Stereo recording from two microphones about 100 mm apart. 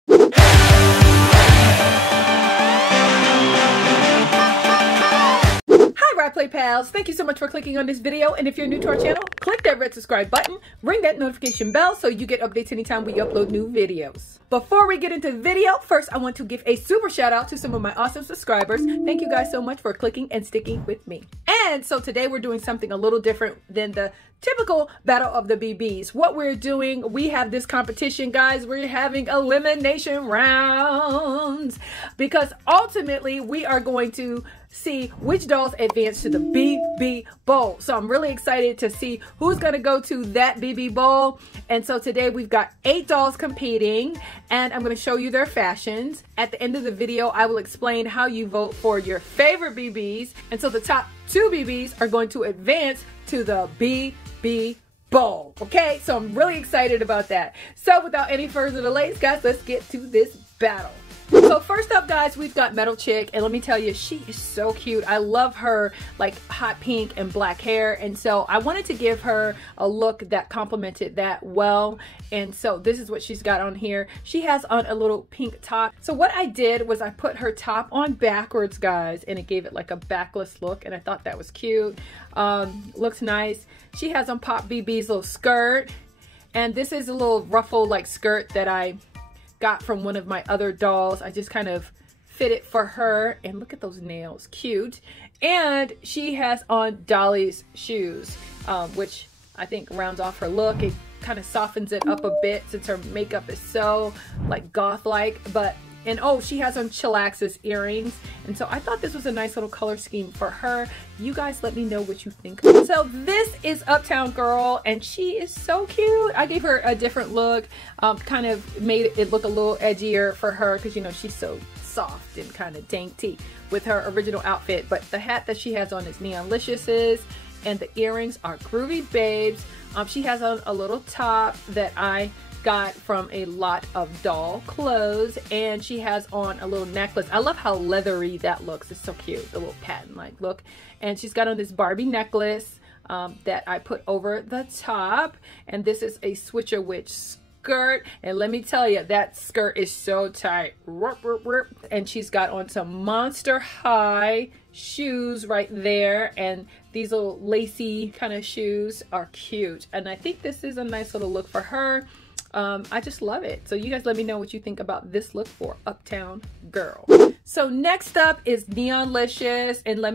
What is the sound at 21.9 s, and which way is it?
Speech, 20° right (ahead or behind).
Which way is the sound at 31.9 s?
20° right (ahead or behind).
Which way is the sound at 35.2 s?
15° right (ahead or behind).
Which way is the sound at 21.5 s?
20° right (ahead or behind).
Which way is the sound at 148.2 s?
15° right (ahead or behind).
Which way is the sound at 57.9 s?
15° right (ahead or behind).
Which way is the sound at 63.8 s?
10° right (ahead or behind).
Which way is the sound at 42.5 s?
20° right (ahead or behind).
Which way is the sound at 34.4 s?
Centre (ahead or behind).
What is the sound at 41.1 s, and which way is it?
Speech, 25° right (ahead or behind).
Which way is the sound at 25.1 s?
20° right (ahead or behind).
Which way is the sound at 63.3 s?
30° right (ahead or behind).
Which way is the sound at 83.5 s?
10° right (ahead or behind).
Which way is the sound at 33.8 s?
20° right (ahead or behind).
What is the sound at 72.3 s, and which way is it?
A woman's voice, 10° right (ahead or behind).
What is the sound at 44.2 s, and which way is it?
A woman's voice, 15° right (ahead or behind).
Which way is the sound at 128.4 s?
10° right (ahead or behind).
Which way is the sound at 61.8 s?
25° right (ahead or behind).